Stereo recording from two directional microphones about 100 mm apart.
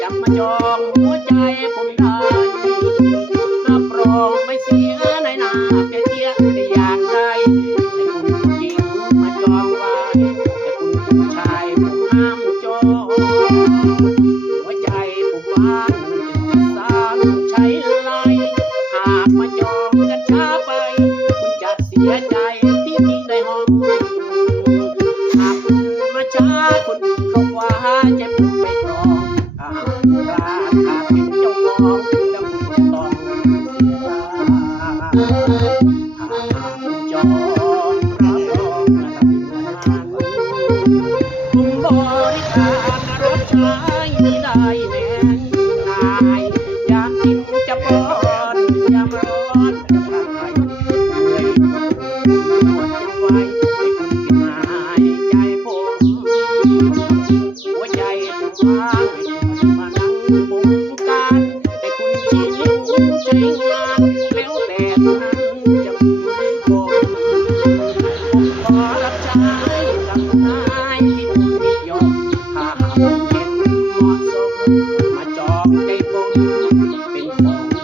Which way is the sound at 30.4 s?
5° left (ahead or behind).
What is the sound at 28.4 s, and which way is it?
Accordion, 5° left (ahead or behind).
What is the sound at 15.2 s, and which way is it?
Music, 10° left (ahead or behind).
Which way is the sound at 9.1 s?
5° left (ahead or behind).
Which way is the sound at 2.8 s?
5° left (ahead or behind).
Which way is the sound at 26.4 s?
15° left (ahead or behind).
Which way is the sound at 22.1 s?
10° left (ahead or behind).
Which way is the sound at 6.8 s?
10° left (ahead or behind).